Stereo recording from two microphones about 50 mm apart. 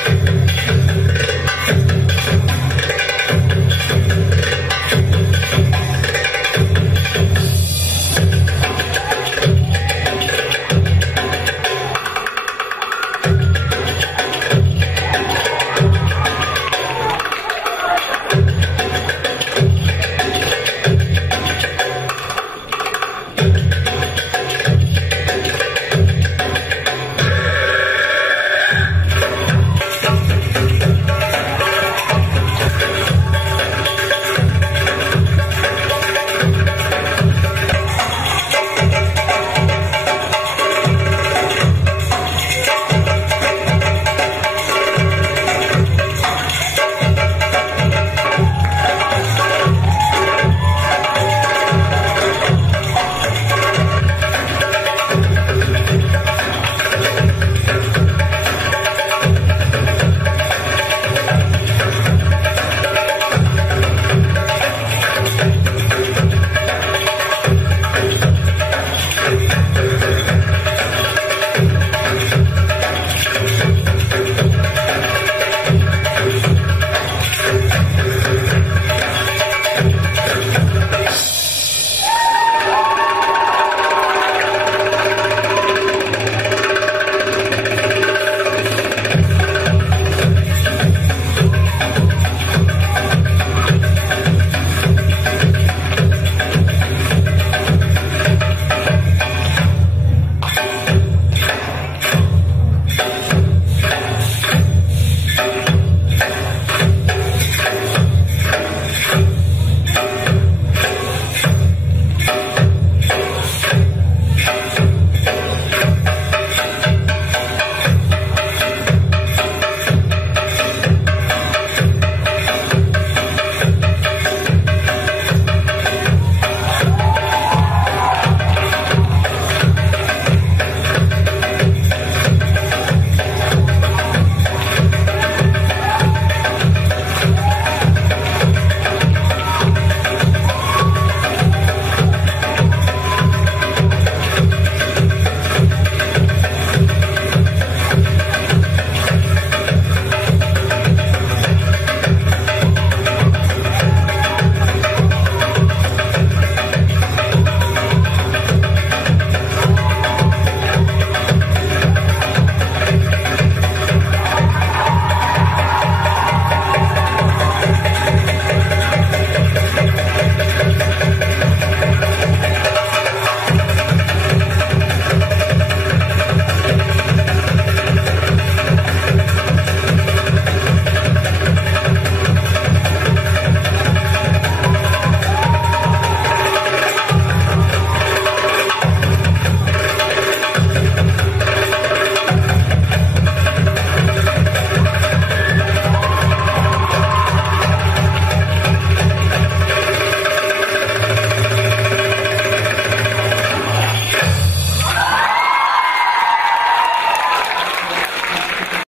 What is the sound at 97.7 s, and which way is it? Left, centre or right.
Music, left.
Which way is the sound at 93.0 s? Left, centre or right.
Left.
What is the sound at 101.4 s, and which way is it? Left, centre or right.
Music, left.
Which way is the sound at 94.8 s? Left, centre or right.
Right.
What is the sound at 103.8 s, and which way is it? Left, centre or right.
Music, left.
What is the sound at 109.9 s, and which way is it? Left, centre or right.
Music, left.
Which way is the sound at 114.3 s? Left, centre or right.
Left.